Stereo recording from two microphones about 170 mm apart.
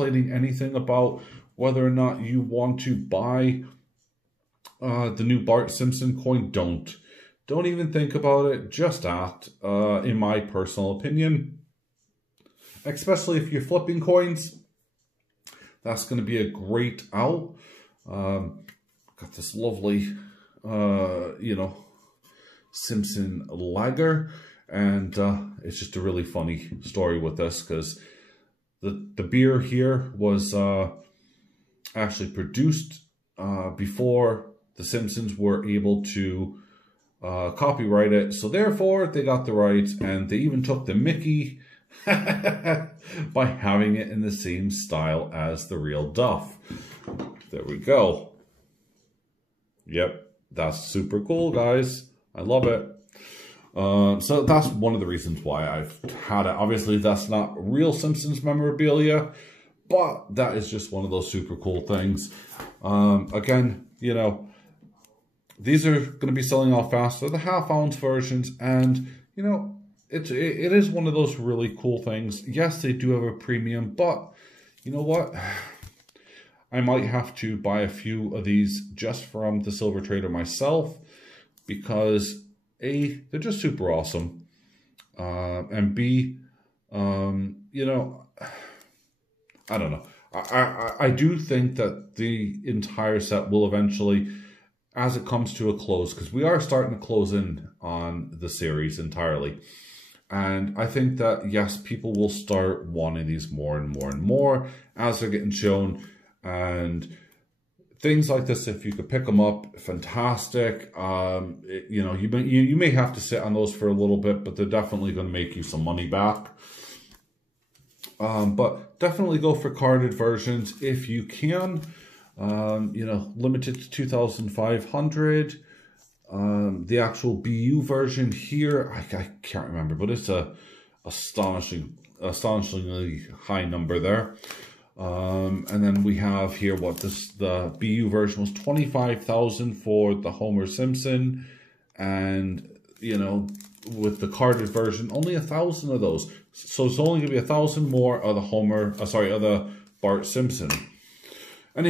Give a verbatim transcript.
anything about whether or not you want to buy uh, the new Bart Simpson coin, don't. Don't even think about it. Just act, uh, in my personal opinion. Especially if you're flipping coins. That's going to be a great out. Um, got this lovely, uh, you know, Simpson Lager. And uh, it's just a really funny story with this, because the, the beer here was uh, actually produced uh, before the Simpsons were able to uh, copyright it. So therefore, they got the rights, and they even took the Mickey by having it in the same style as the real Duff. There we go. Yep, that's super cool, guys. I love it. Uh, so that's one of the reasons why I've had it. Obviously, that's not real Simpsons memorabilia, but that is just one of those super cool things. Um, again, you know, these are going to be selling off faster, the half ounce versions, and, you know, It's, it, it is one of those really cool things. Yes, they do have a premium, but you know what? I might have to buy a few of these just from the Silver Trader myself, because A, they're just super awesome. Uh, and B, um, you know, I don't know. I, I, I do think that the entire set will eventually, as it comes to a close, because we are starting to close in on the series entirely. And I think that, yes, people will start wanting these more and more and more as they're getting shown. And things like this, if you could pick them up, fantastic. Um, it, you know, you may, you, you may have to sit on those for a little bit, but they're definitely going to make you some money back. Um, but definitely go for carded versions if you can. Um, you know, limited to two thousand five hundred. Um, the actual B U version here, I, I can't remember, but it's a astonishing, astonishingly high number there. Um, and then we have here what this the B U version was twenty-five thousand for the Homer Simpson, and you know, with the carded version, only a thousand of those. So it's only gonna be a thousand more of the Homer, uh, sorry, of the Bart Simpson.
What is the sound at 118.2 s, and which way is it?
Speech, 15° left (ahead or behind).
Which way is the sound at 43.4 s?
10° left (ahead or behind).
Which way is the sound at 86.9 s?
5° left (ahead or behind).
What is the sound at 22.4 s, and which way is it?
Speech, 20° left (ahead or behind).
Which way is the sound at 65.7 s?
5° left (ahead or behind).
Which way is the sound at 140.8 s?
10° left (ahead or behind).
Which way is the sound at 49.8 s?
10° left (ahead or behind).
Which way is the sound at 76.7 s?
5° left (ahead or behind).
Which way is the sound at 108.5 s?
5° left (ahead or behind).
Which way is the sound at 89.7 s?
10° left (ahead or behind).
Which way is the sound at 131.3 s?
10° left (ahead or behind).